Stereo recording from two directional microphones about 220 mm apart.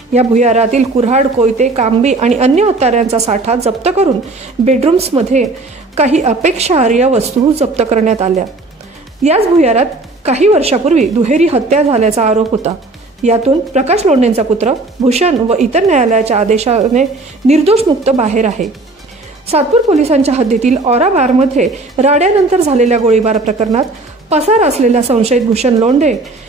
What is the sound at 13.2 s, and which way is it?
Speech, 30° right (ahead or behind).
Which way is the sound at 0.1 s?
30° right (ahead or behind).